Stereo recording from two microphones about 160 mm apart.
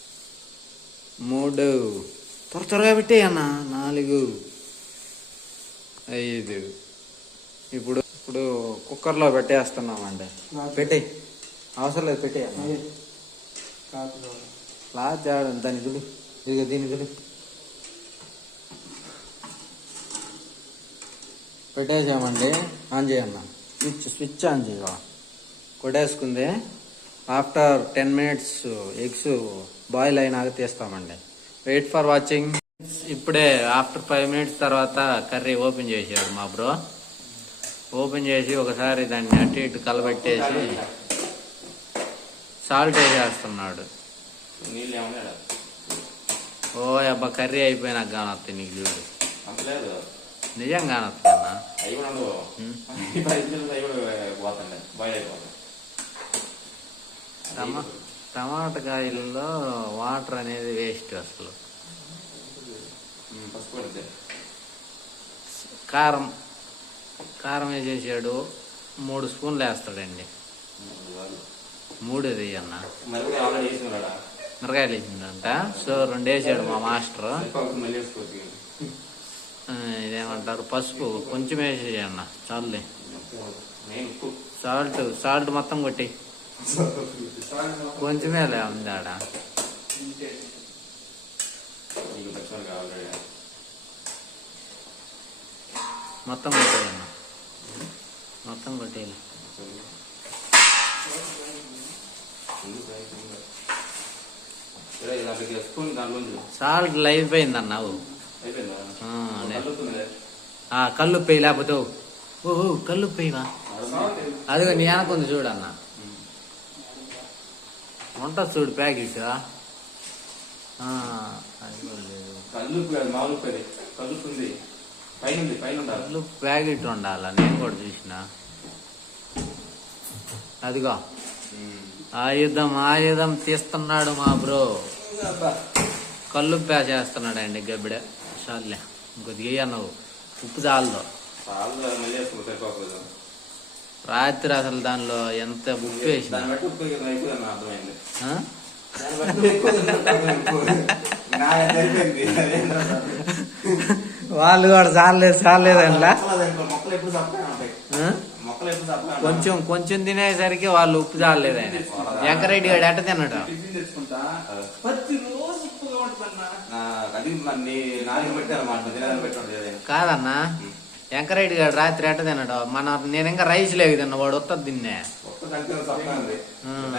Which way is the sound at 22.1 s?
25° right (ahead or behind).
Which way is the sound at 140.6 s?
20° left (ahead or behind).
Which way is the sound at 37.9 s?
5° right (ahead or behind).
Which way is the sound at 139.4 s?
10° right (ahead or behind).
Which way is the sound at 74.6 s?
5° right (ahead or behind).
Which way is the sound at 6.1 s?
Centre (ahead or behind).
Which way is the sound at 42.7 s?
5° right (ahead or behind).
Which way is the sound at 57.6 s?
15° right (ahead or behind).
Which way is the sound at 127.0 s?
5° right (ahead or behind).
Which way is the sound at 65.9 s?
Centre (ahead or behind).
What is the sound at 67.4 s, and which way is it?
Speech, 5° right (ahead or behind).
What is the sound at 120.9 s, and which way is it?
A man's voice, 20° right (ahead or behind).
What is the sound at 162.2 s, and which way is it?
A man's voice, 5° left (ahead or behind).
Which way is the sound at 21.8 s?
30° right (ahead or behind).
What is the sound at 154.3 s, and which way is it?
A man's voice, 20° right (ahead or behind).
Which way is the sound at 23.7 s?
10° right (ahead or behind).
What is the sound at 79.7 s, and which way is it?
Speech, 5° right (ahead or behind).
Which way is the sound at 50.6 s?
Centre (ahead or behind).